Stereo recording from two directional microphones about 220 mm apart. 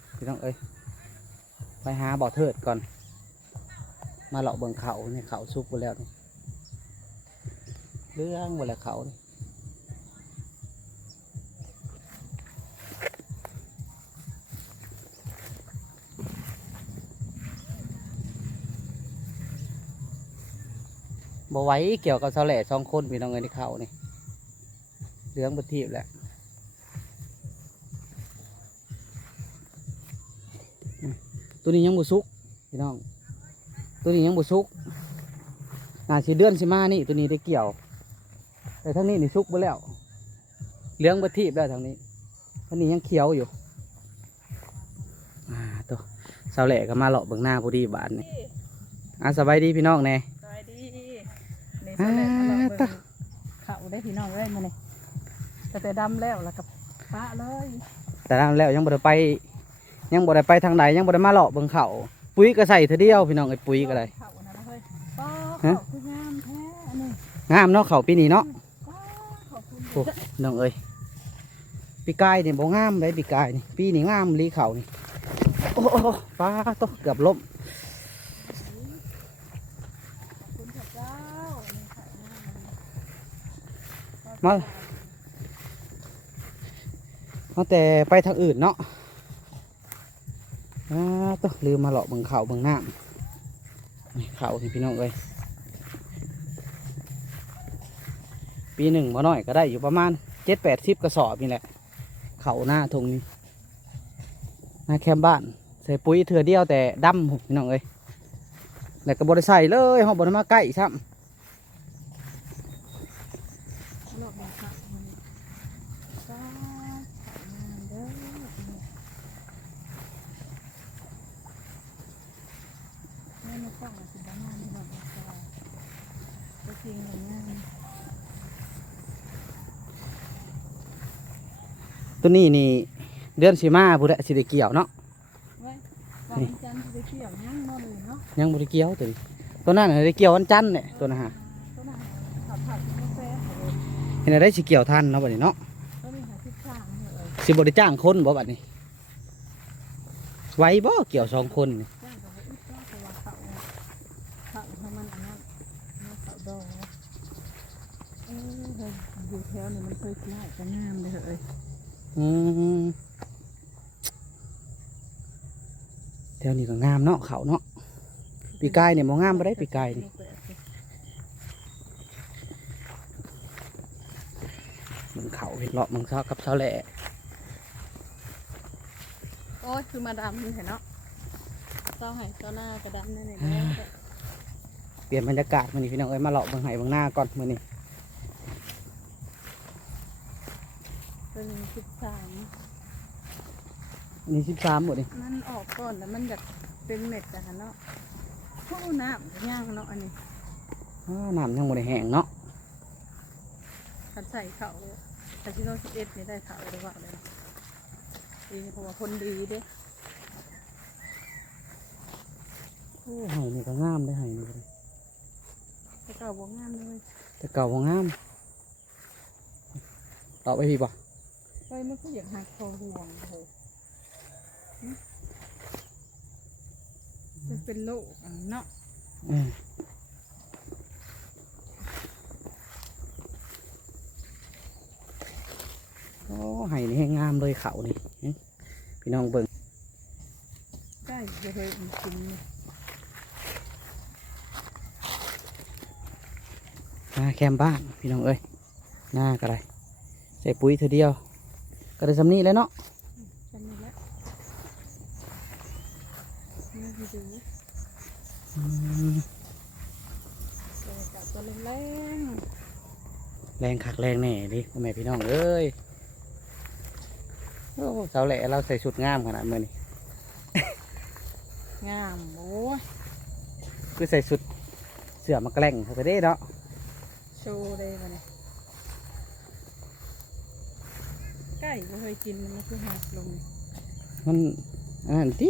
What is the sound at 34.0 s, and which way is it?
Cricket, 20° right (ahead or behind).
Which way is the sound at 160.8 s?
45° right (ahead or behind).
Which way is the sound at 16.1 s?
10° right (ahead or behind).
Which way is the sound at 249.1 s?
15° right (ahead or behind).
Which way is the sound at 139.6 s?
5° right (ahead or behind).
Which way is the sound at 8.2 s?
5° right (ahead or behind).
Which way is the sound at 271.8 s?
20° right (ahead or behind).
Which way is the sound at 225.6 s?
15° right (ahead or behind).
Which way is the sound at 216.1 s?
5° right (ahead or behind).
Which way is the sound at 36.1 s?
20° right (ahead or behind).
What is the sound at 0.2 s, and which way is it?
Speech, 10° right (ahead or behind).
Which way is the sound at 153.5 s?
Centre (ahead or behind).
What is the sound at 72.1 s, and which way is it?
Speech, 10° right (ahead or behind).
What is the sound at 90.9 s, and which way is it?
Speech, 15° right (ahead or behind).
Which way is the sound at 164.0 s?
20° right (ahead or behind).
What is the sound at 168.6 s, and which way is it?
Speech, 15° right (ahead or behind).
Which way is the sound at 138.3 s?
25° right (ahead or behind).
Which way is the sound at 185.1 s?
15° right (ahead or behind).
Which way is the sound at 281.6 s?
30° right (ahead or behind).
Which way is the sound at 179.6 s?
20° left (ahead or behind).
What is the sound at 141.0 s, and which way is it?
Speech, 5° right (ahead or behind).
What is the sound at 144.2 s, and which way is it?
Speech, 30° right (ahead or behind).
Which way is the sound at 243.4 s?
10° right (ahead or behind).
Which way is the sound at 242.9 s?
10° left (ahead or behind).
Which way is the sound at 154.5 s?
5° right (ahead or behind).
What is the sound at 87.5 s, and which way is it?
Speech, 15° right (ahead or behind).